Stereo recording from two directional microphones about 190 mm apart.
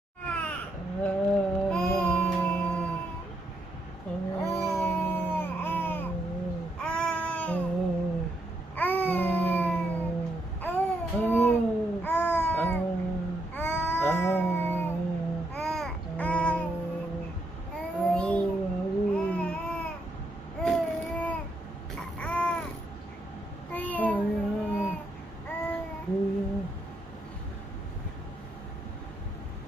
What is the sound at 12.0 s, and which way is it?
Babbling, 5° left (ahead or behind).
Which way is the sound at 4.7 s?
10° left (ahead or behind).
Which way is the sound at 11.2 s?
10° left (ahead or behind).